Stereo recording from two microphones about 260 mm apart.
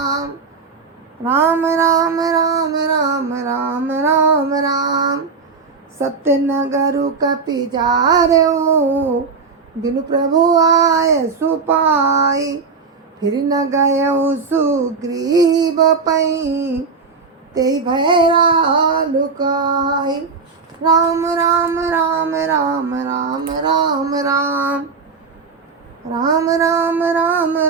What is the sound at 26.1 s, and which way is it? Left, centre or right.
Child singing, centre.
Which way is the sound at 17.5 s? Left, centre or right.
Centre.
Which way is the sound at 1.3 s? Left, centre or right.
Centre.